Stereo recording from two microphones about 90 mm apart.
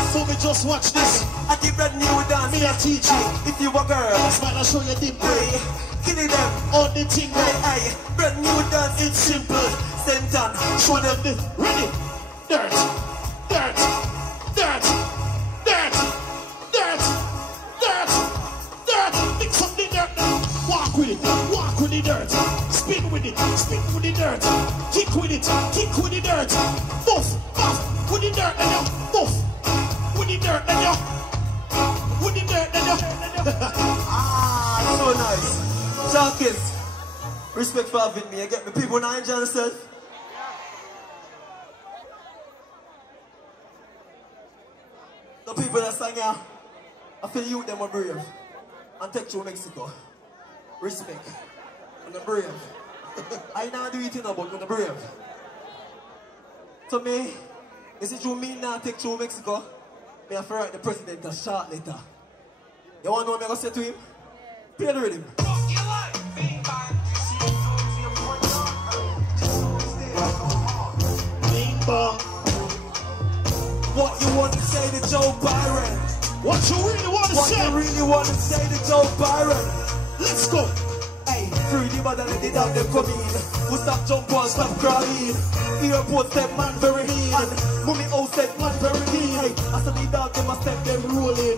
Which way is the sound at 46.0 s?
15° left (ahead or behind).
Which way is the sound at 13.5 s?
25° left (ahead or behind).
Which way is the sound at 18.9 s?
20° left (ahead or behind).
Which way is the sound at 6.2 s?
25° left (ahead or behind).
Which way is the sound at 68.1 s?
25° left (ahead or behind).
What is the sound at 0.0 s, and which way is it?
Music, 25° left (ahead or behind).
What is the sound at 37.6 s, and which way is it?
Speech, 15° left (ahead or behind).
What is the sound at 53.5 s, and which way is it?
A man's voice, 20° left (ahead or behind).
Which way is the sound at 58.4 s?
15° left (ahead or behind).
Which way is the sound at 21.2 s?
25° left (ahead or behind).